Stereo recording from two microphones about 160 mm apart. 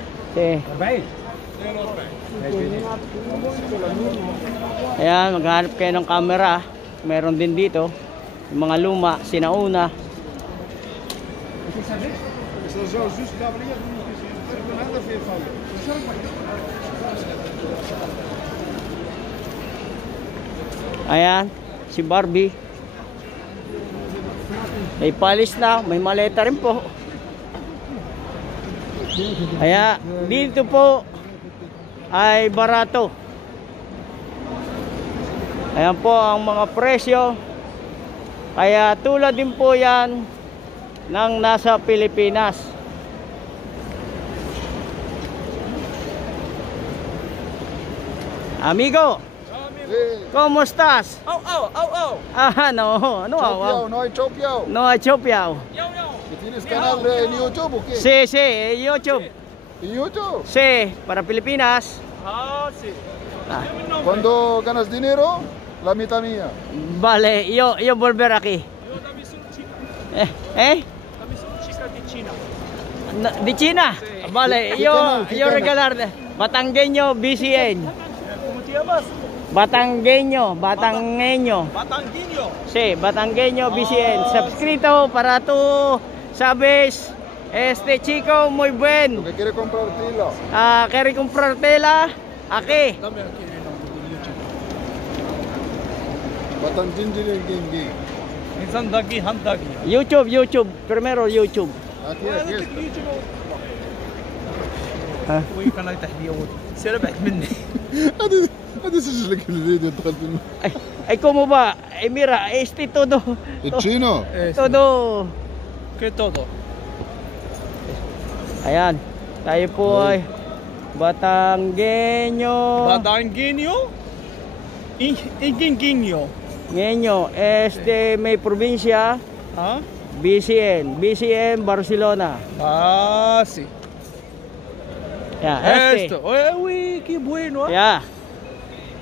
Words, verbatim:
Okay. Ayan, maghanap kayo ng camera. Meron din dito. Yung mga luma, sinauna. Ayan, si Barbie. May palis na, may maleta rin po. Kaya dito po ay barato. Ayan po ang mga presyo. Kaya tulad din po yan ng nasa Pilipinas. Amigo, ¿cómo estás? Oh, oh, oh, oh. Ah, no, no, Chopiao, no hay Chopiao. No hay Chopiao. Yo, yo. ¿Tienes canal en YouTube o qué? Sí, sí, en YouTube. ¿En YouTube? Sí, para Filipinas. Ah, sí. Ah. Cuando ganas dinero, la mitad mía. Vale, yo, yo volver aquí. Yo también soy chica. Eh, ¿eh? También soy chica de China. ¿De China? Sí. Vale, yo, yo regalar Batangueño B C N. ¿Cómo te llamas? Batangueño, Batangueño. Batangueño. Sí, Batangueño B C N. Oh. Suscrito para tú, sabes, este chico muy buen. ¿Tú que quiere comprar tela? Ah, quiere comprar tela. Aquí. Dame aquí el YouTube. Batangueño. Insandagi, handagi. YouTube, YouTube. Primero YouTube. Aquí, aquí está. ها وين قناه تحليه سير بعد مني هذا هذا سجل لك الفيديو دخلت اي اي como va eh, mira este todo el chino todo que todo ayan tayo po ay Batangueño Batangueño Inguinguinho Gueño este may probinsya ha B C N B C N Barcelona ah sí. Ya, este. Esto, uy, qué bueno. Ya.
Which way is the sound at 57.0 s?
25° left (ahead or behind).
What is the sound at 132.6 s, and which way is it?
Speech, 50° left (ahead or behind).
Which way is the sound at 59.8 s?
10° right (ahead or behind).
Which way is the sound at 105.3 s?
20° right (ahead or behind).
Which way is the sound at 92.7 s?
5° left (ahead or behind).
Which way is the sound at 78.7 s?
20° right (ahead or behind).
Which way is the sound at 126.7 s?
15° right (ahead or behind).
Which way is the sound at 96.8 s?
50° right (ahead or behind).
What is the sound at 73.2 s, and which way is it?
Speech, 5° left (ahead or behind).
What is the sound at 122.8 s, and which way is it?
Speech, 50° left (ahead or behind).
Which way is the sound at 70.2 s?
30° left (ahead or behind).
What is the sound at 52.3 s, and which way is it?
Speech, 15° left (ahead or behind).